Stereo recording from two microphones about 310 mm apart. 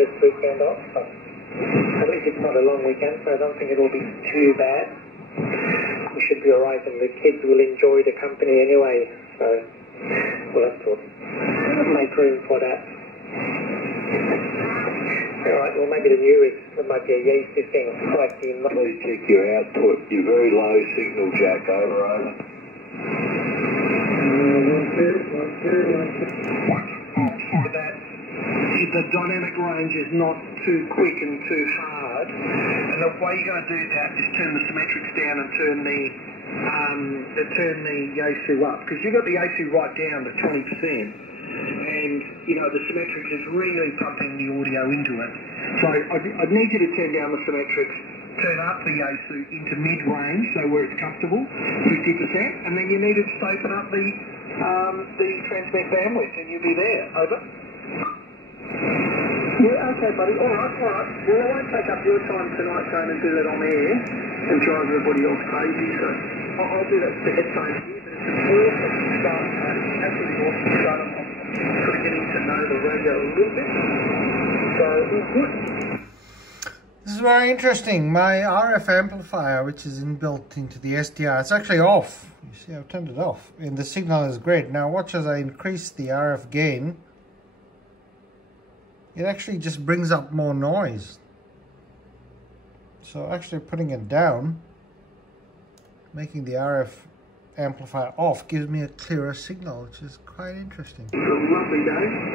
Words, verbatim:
this weekend off, but at least it's not a long weekend, so I don't think it will be too bad. We should be alright, and the kids will enjoy the company anyway, so we'll have to make room for that. Alright, well maybe the new is, it might be a yeasty thing. Like the Please check your output, your very low signal, Jack, over, over. That the dynamic range is not too quick and too hard, and the way you're going to do that is turn the symmetrics down and turn the um, turn the Yaesu up, because you've got the Yaesu right down to twenty percent, and you know the symmetrics is really pumping the audio into it. So I'd, I'd need you to turn down the symmetrics, turn up the Yaesu into mid-range, so where it's comfortable, fifty percent, and then you need to just open up the um, the transmit bandwidth, and you'll be there. Over. Yeah, okay, buddy. All right, all right. Well, I won't take up your time tonight going and do that on air and drive everybody else crazy, so I'll, I'll do that with the headphones here, but it's an awesome start, mate. Absolutely awesome start. I'm, I'm sort of getting to know the radio a little bit, so all good. This is very interesting. My R F amplifier, which is inbuilt into the S D R, it's actually off. You see, I've turned it off, and the signal is great. Now watch as I increase the R F gain. It actually just brings up more noise. So actually putting it down, making the R F amplifier off, gives me a clearer signal, which is quite interesting. It's a lovely day.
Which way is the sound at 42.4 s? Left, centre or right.
Centre.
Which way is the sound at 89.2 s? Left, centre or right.
Centre.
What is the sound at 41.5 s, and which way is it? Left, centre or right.
Radio, centre.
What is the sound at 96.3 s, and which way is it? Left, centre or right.
Speech, centre.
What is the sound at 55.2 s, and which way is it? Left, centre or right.
Speech, centre.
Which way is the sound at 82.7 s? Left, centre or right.
Centre.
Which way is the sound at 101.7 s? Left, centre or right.
Left.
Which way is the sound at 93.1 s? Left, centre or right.
Centre.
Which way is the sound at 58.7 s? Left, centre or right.
Centre.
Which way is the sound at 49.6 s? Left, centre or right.
Centre.